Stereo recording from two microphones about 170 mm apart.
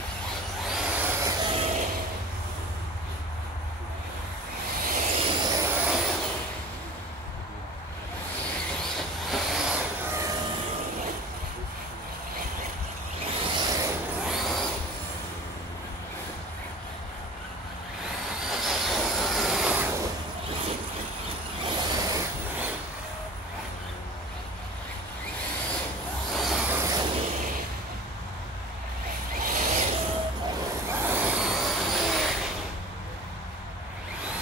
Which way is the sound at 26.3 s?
Centre (ahead or behind).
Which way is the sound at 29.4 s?
50° right (ahead or behind).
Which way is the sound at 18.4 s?
Centre (ahead or behind).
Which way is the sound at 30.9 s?
15° right (ahead or behind).